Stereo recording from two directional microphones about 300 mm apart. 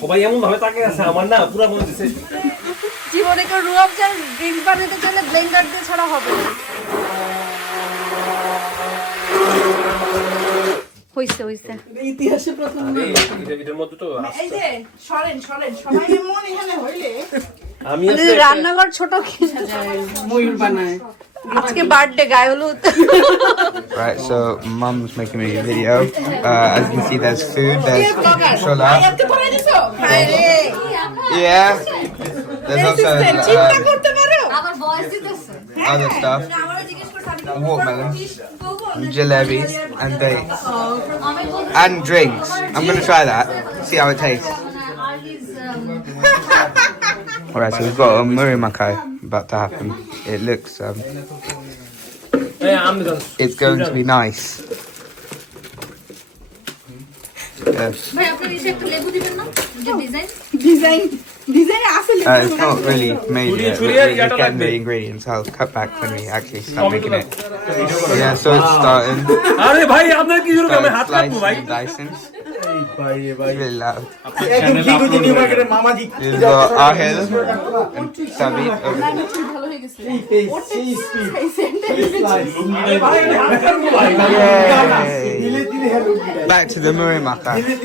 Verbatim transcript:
সবাই এমন ভাবে তাকিয়ে আছে আমার না পুরো মনে হচ্ছে জীবনে কেউ রুয়াবজা ড্রিঙ্ক বানাতে চাইলে ব্লেন্ডার দিয়ে ছাড়া হবে না। হইছে হইছে ইতিহাসে প্রথম এটার মধ্যে তো এই যে সরেন সরেন সবাই মন এখানে হইলে আমি রান্নাঘর ছোট কিনা যায় ময়ূর বানায় আজকে বার্থডে গায় হলুদ। Right, so mom's making me a video. Uh, as you can see, there's food. There's shola. Yeah. There's also uh, other stuff. Watermelon, jalebi, and dates, and drinks. I'm gonna try that. See how it tastes. Alright, so we've got a muri makai about to happen. It looks um it's going to be nice. Yes. Uh, it's not really made yet. We're getting the ingredients. I'll cut back when we actually start making it. Yeah, so it's starting. Starting slicing, dicing. It's really loud. We've got Ahel and Sabit over here. Back to the muri makai.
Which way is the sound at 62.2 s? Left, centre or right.
Centre.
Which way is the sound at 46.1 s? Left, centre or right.
Right.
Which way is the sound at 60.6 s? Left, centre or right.
Left.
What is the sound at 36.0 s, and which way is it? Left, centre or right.
A woman's voice, centre.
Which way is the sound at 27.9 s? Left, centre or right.
Right.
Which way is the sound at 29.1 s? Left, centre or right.
Right.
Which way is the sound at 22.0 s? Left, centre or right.
Centre.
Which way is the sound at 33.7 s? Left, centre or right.
Right.